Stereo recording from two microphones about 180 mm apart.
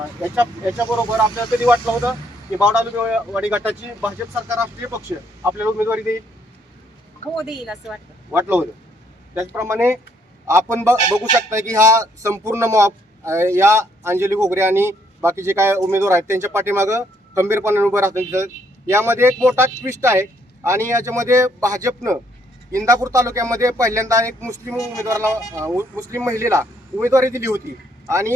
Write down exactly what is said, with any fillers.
याच्या याच्याबरोबर आपल्याला कधी वाटलं होतं की बावडालुबेवाडी गटाची भाजपसारखा राष्ट्रीय पक्ष आपल्याला उमेदवारी देईल? हो, देईल असं वाटतं वाटलं होतं. त्याचप्रमाणे आपण बघू शकता की हा संपूर्ण मॉब या अंजली घोगरे आणि बाकीचे काय उमेदवार आहेत त्यांच्या पाठीमागं खंबीरपणे उभं राहतात. यामध्ये एक मोठा ट्विस्ट आहे आणि याच्यामध्ये भाजपनं इंदापूर तालुक्यामध्ये पहिल्यांदा एक मुस्लिम उमेदवाराला मुस्लिम महिलेला उमेदवारी दिली होती आणि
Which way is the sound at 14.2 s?
15° right (ahead or behind).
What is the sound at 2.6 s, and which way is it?
Speech, 5° right (ahead or behind).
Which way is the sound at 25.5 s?
15° right (ahead or behind).